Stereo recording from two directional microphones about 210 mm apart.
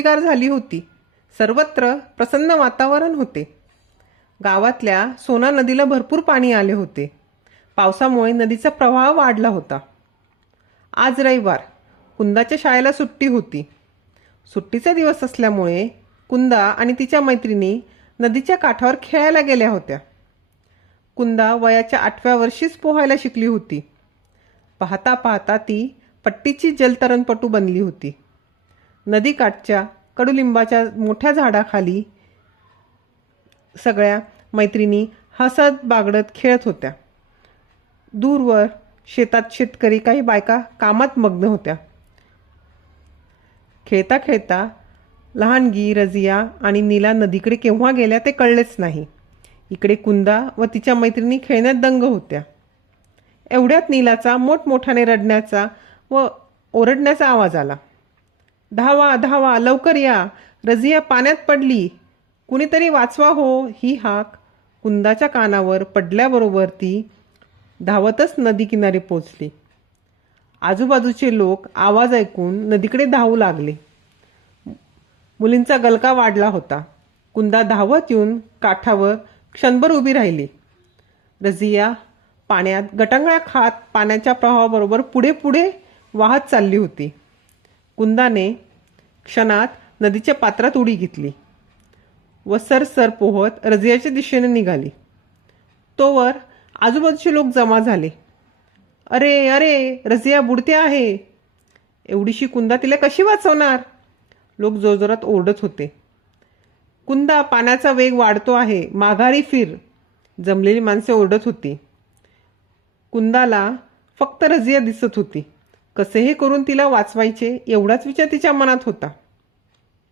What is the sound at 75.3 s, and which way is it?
Speech, 30° right (ahead or behind).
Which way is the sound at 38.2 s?
30° right (ahead or behind).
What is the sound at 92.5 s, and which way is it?
Speech, 30° right (ahead or behind).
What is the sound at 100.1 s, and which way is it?
Speech, 30° right (ahead or behind).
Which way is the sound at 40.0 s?
35° right (ahead or behind).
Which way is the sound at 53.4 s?
35° right (ahead or behind).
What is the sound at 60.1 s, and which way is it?
Speech, 35° right (ahead or behind).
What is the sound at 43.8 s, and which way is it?
Speech, 35° right (ahead or behind).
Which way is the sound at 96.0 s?
30° right (ahead or behind).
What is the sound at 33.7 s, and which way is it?
A woman's voice, 35° right (ahead or behind).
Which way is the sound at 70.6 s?
30° right (ahead or behind).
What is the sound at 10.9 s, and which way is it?
Speech, 35° right (ahead or behind).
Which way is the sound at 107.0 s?
30° right (ahead or behind).